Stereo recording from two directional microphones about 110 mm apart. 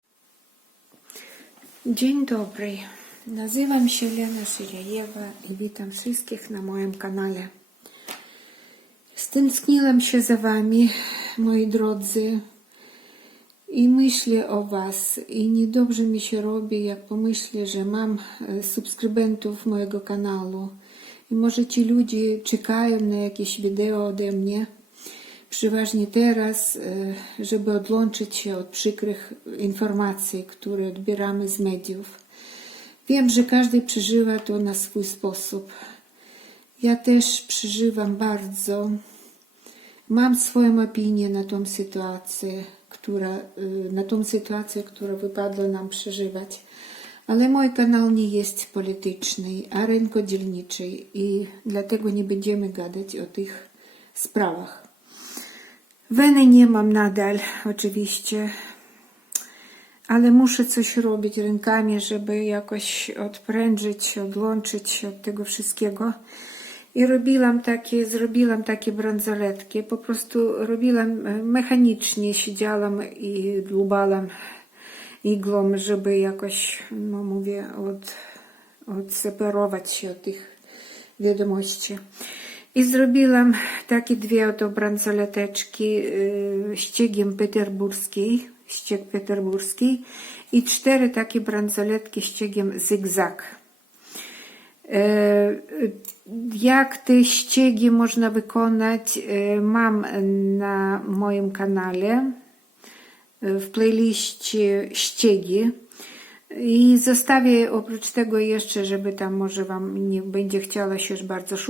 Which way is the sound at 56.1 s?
20° right (ahead or behind).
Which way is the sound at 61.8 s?
10° right (ahead or behind).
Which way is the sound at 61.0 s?
50° right (ahead or behind).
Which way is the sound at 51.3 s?
40° right (ahead or behind).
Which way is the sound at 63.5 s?
20° right (ahead or behind).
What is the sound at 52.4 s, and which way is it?
Speech, 60° right (ahead or behind).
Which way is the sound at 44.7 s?
45° right (ahead or behind).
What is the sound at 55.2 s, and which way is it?
Wheeze, 30° right (ahead or behind).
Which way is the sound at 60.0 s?
20° right (ahead or behind).